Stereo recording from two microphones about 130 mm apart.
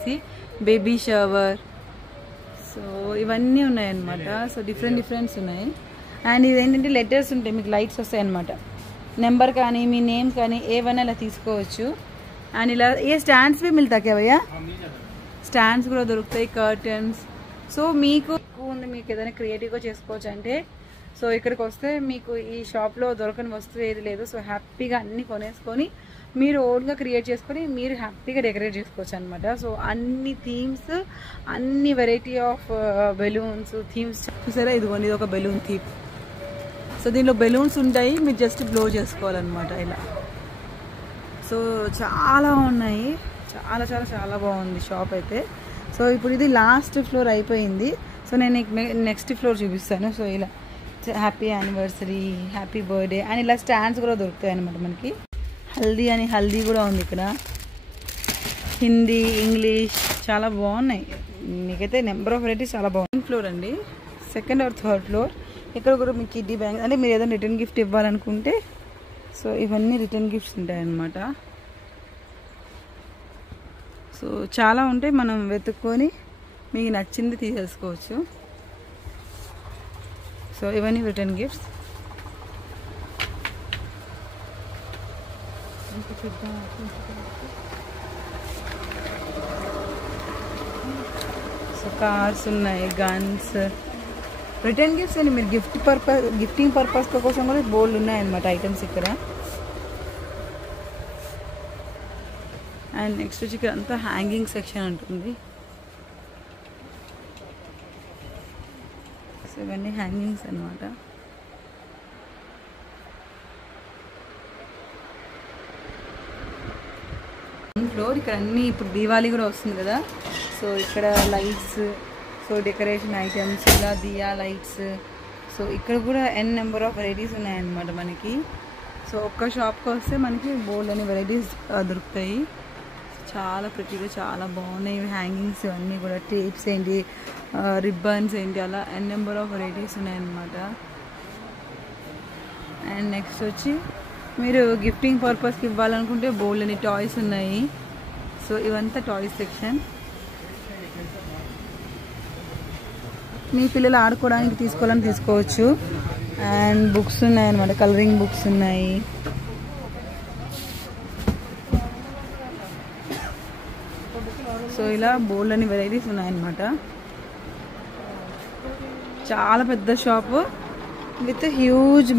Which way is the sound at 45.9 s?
25° left (ahead or behind).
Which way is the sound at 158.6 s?
10° left (ahead or behind).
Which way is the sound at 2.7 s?
10° left (ahead or behind).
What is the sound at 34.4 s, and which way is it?
Speech, 25° left (ahead or behind).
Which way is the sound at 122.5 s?
10° left (ahead or behind).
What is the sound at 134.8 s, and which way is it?
Speech, 15° left (ahead or behind).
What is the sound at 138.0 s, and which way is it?
Speech, 5° left (ahead or behind).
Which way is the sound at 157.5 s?
25° left (ahead or behind).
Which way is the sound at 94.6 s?
20° left (ahead or behind).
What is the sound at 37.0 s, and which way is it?
Speech, centre (ahead or behind).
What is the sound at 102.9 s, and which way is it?
A woman's voice, 10° left (ahead or behind).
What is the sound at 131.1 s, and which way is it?
Speech, 25° left (ahead or behind).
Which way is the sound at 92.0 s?
5° left (ahead or behind).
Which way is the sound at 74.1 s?
5° left (ahead or behind).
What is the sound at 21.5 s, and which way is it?
Speech, centre (ahead or behind).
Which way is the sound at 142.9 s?
5° left (ahead or behind).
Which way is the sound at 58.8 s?
15° left (ahead or behind).